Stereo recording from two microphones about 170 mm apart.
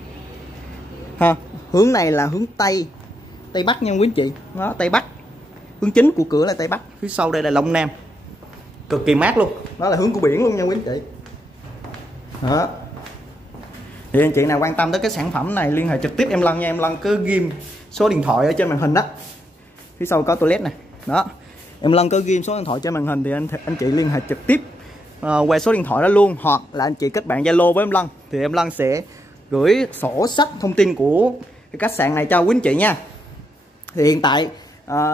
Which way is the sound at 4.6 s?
10° left (ahead or behind).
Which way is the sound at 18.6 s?
15° left (ahead or behind).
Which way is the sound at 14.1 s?
15° left (ahead or behind).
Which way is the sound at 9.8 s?
20° left (ahead or behind).